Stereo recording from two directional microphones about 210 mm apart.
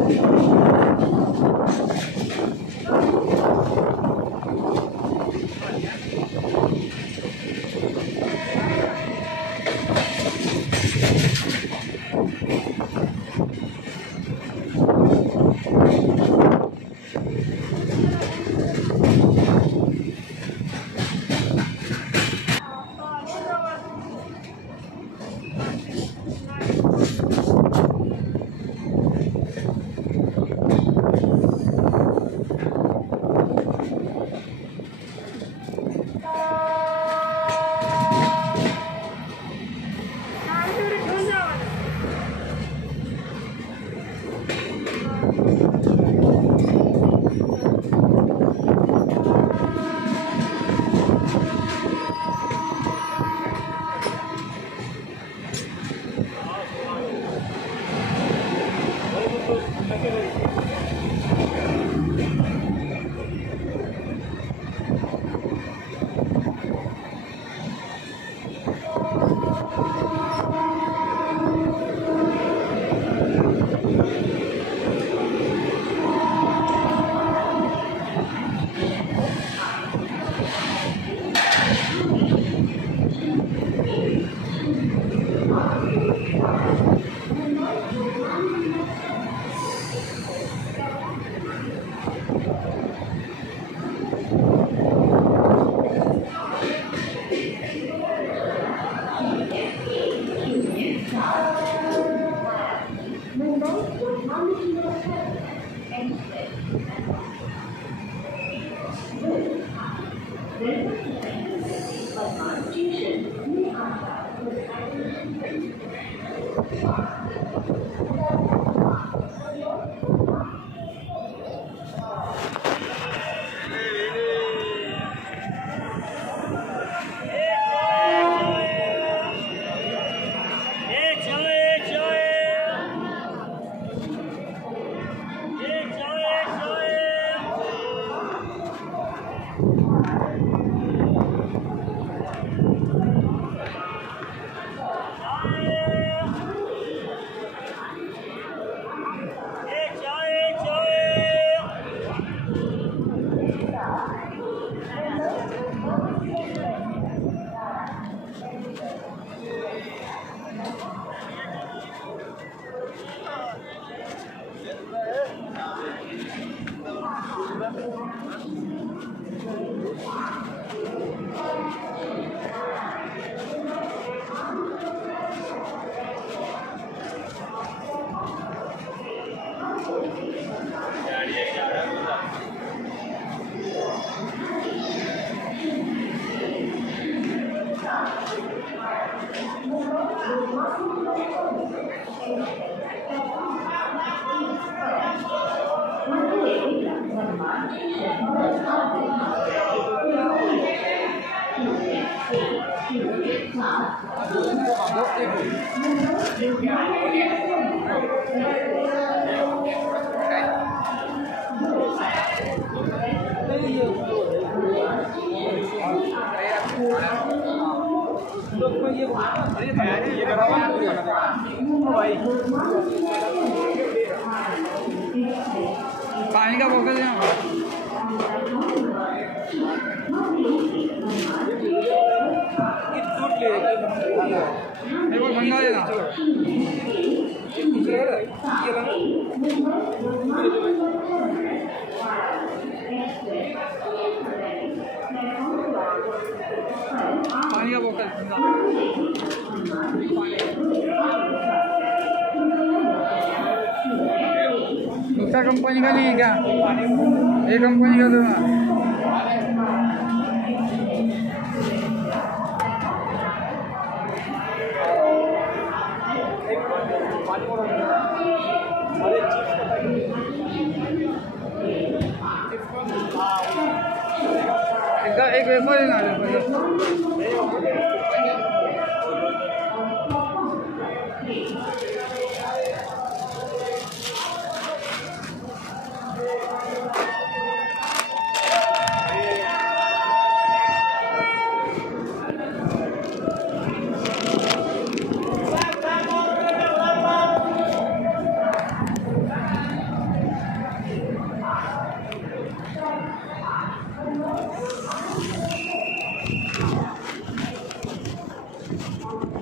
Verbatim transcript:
पानी का फोकस यहाँ मेरे को ठंडा देना पानी का बोतल दूसरा कंपनी का नहीं है क्या? ये कंपनी का देना एक वेफर लेना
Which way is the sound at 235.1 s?
40° right (ahead or behind).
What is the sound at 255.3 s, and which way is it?
Speech, 55° right (ahead or behind).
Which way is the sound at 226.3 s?
45° right (ahead or behind).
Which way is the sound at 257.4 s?
50° right (ahead or behind).